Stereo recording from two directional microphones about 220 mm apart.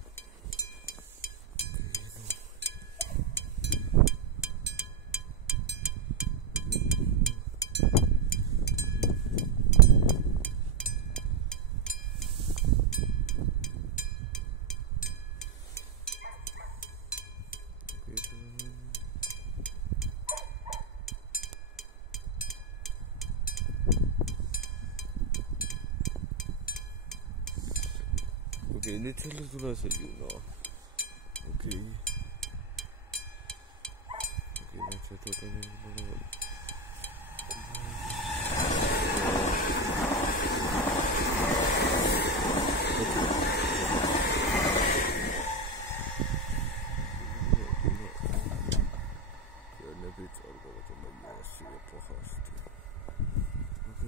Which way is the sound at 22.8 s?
Centre (ahead or behind).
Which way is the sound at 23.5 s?
Centre (ahead or behind).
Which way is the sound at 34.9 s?
15° right (ahead or behind).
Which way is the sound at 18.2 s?
35° left (ahead or behind).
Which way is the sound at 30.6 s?
5° left (ahead or behind).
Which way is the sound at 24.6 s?
Centre (ahead or behind).